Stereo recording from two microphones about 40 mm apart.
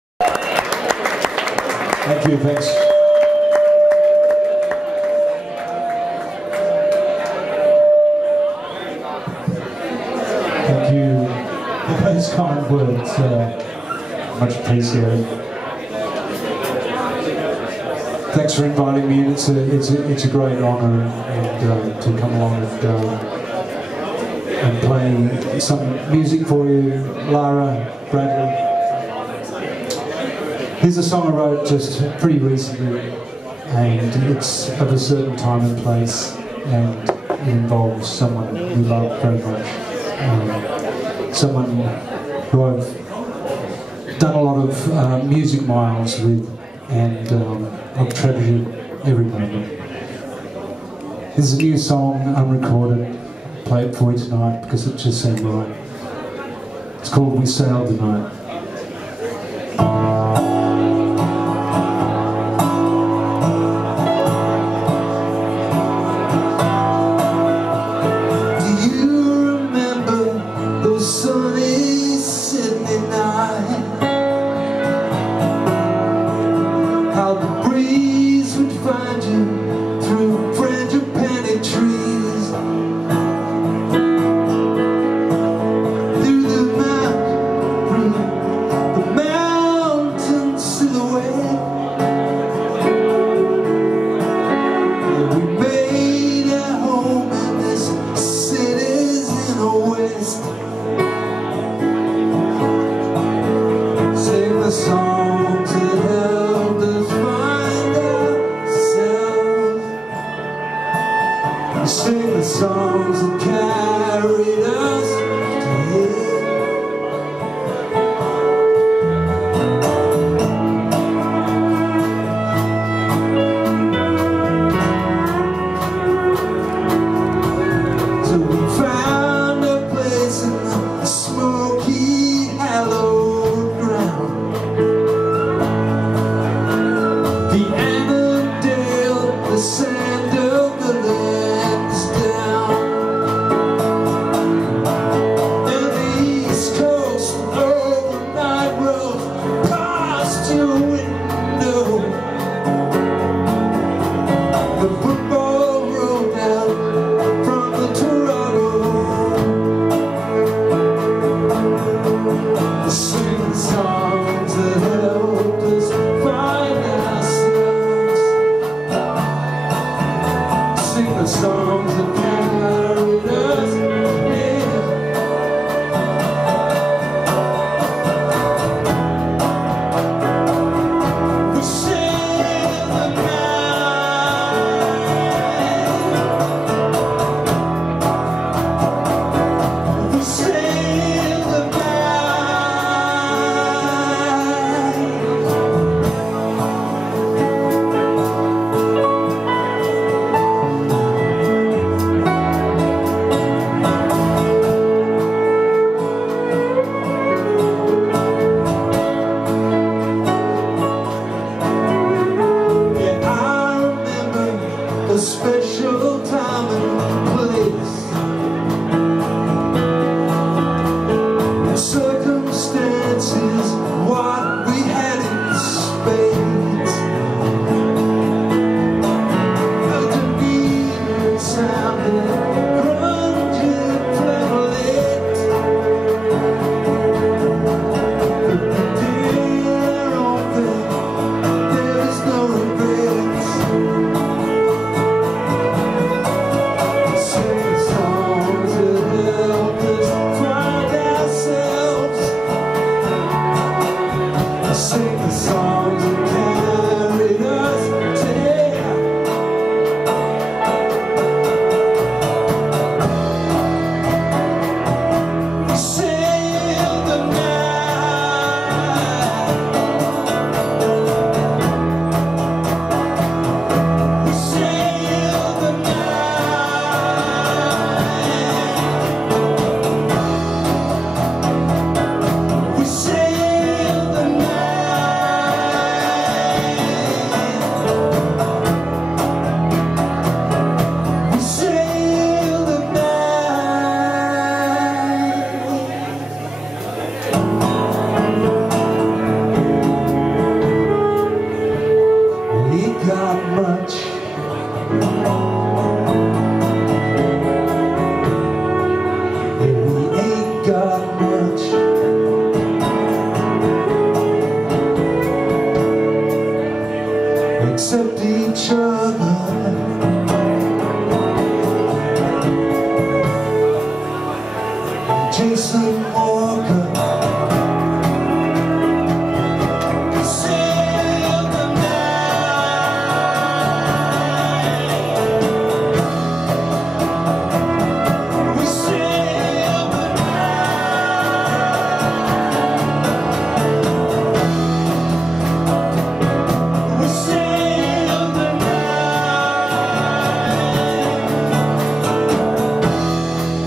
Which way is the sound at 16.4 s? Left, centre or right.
Right.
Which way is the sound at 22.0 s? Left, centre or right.
Right.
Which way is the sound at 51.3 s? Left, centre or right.
Centre.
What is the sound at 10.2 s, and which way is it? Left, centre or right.
Chatter, right.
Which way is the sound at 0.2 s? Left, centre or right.
Right.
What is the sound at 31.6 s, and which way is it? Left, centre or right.
A man's voice, centre.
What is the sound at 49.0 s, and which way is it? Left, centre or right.
Speech, centre.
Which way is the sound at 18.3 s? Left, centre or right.
Centre.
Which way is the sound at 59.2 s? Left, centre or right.
Right.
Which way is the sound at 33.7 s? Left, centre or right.
Centre.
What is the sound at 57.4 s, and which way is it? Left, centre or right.
Speech, centre.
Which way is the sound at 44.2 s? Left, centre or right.
Right.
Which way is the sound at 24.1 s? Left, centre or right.
Right.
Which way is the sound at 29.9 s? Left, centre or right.
Centre.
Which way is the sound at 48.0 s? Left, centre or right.
Centre.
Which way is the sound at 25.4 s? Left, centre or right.
Centre.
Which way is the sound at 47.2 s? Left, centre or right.
Centre.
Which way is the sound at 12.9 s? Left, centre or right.
Centre.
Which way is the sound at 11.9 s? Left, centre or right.
Centre.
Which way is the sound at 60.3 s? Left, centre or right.
Centre.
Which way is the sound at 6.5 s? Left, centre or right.
Right.